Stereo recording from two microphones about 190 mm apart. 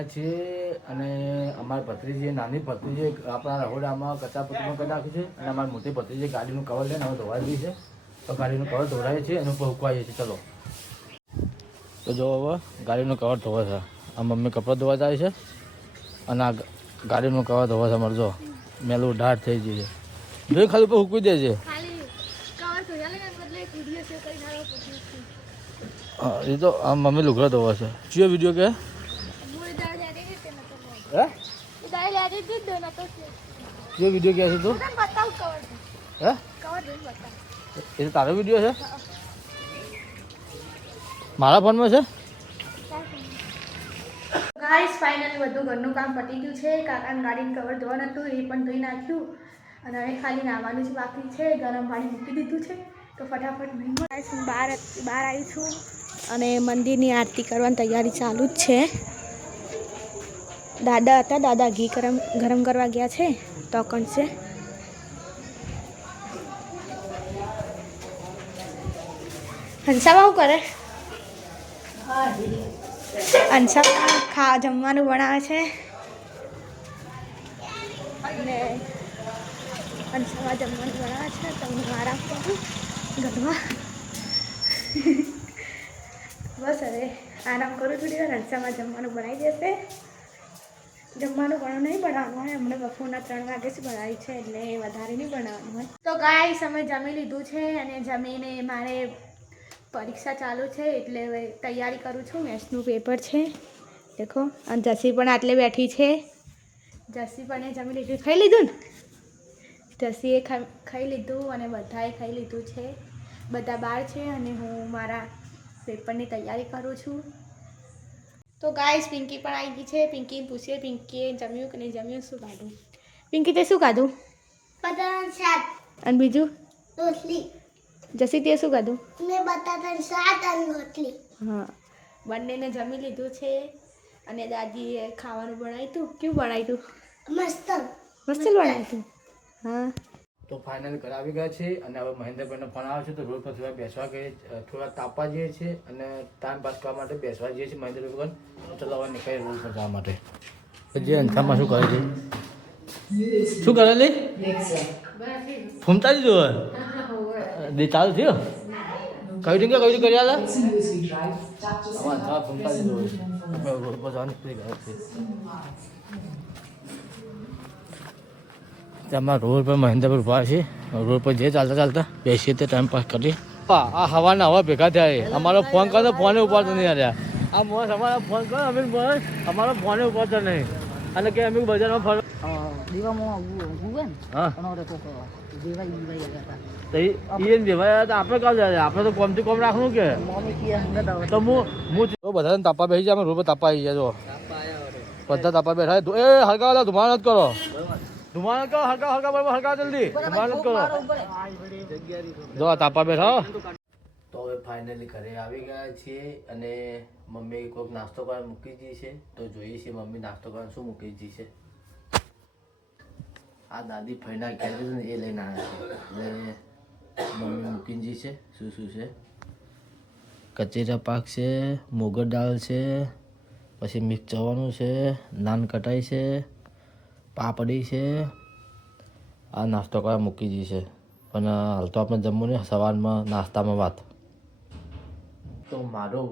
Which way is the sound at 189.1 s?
5° right (ahead or behind).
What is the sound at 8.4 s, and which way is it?
Speech, 10° left (ahead or behind).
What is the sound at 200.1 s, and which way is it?
A man's voice, 20° left (ahead or behind).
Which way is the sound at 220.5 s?
Centre (ahead or behind).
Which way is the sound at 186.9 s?
Centre (ahead or behind).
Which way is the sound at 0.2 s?
10° left (ahead or behind).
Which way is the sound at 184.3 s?
Centre (ahead or behind).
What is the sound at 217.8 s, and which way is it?
Speech, 20° left (ahead or behind).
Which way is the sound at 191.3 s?
5° right (ahead or behind).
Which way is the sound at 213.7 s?
10° left (ahead or behind).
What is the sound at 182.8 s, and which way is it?
Speech, 15° left (ahead or behind).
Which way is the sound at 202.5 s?
5° left (ahead or behind).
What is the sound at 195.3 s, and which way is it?
Speech, centre (ahead or behind).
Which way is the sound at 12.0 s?
Centre (ahead or behind).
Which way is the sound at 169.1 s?
10° right (ahead or behind).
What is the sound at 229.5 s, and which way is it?
Speech, 10° right (ahead or behind).